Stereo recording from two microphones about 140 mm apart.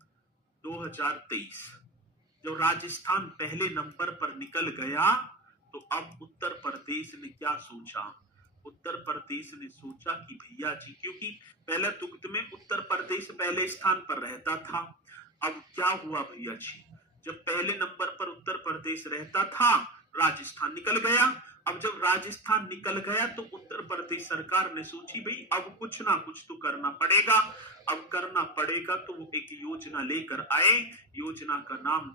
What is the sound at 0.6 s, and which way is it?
A man's voice, 15° left (ahead or behind).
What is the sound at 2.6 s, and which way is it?
Speech, 15° left (ahead or behind).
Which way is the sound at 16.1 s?
15° left (ahead or behind).